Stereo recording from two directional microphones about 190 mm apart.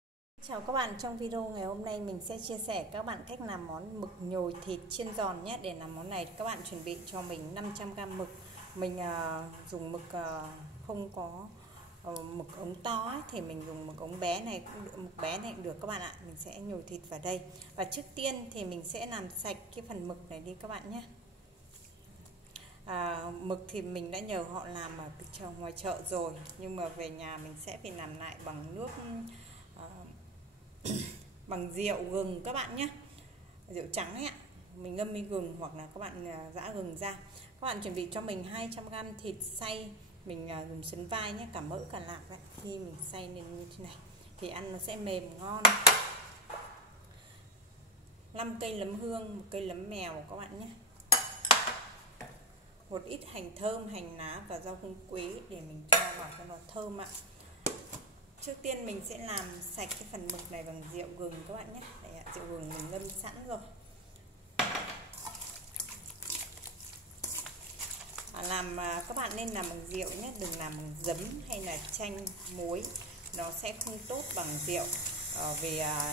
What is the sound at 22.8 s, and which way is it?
A woman's voice, 30° right (ahead or behind).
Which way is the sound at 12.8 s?
25° right (ahead or behind).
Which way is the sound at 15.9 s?
25° right (ahead or behind).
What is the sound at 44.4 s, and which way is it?
A woman's voice, 25° right (ahead or behind).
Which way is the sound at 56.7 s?
25° right (ahead or behind).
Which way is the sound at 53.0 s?
30° right (ahead or behind).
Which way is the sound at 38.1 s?
30° right (ahead or behind).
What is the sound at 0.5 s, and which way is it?
A woman's voice, 20° right (ahead or behind).